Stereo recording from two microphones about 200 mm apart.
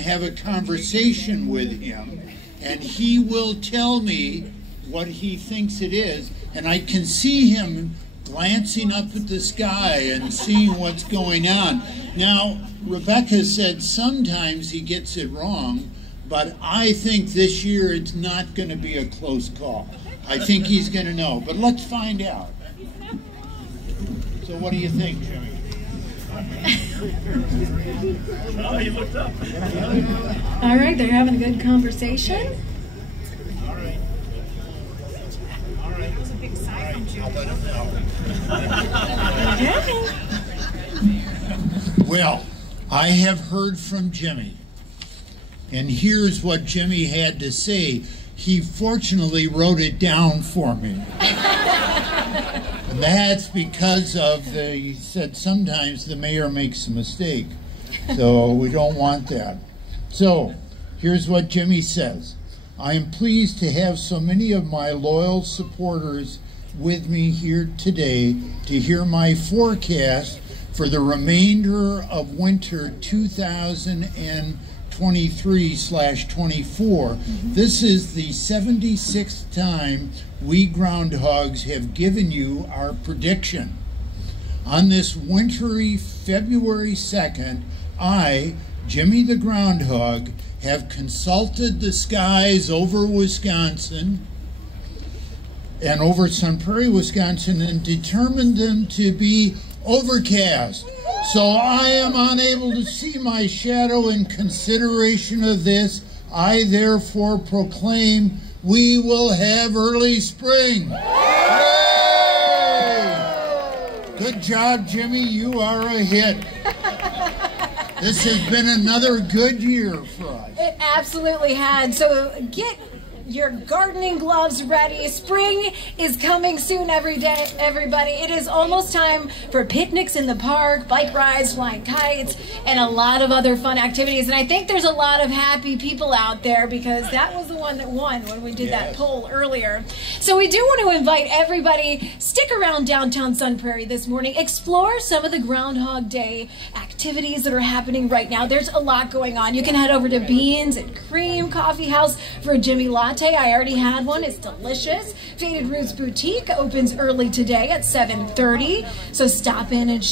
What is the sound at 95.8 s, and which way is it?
Speech, 25° right (ahead or behind).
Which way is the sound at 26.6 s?
35° right (ahead or behind).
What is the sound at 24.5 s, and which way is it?
A woman's voice, 35° right (ahead or behind).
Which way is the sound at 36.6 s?
40° right (ahead or behind).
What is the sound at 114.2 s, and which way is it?
Speech, 25° right (ahead or behind).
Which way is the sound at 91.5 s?
30° right (ahead or behind).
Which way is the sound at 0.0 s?
30° right (ahead or behind).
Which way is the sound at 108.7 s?
25° right (ahead or behind).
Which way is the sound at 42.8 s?
25° right (ahead or behind).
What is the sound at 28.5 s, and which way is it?
A woman's voice, 35° right (ahead or behind).